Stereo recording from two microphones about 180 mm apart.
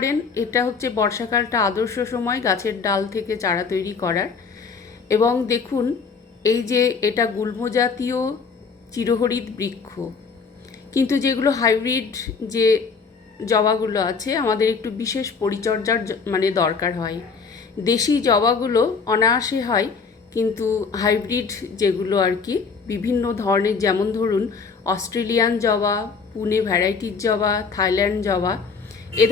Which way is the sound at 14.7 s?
15° left (ahead or behind).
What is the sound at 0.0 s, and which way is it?
A woman's voice, 15° left (ahead or behind).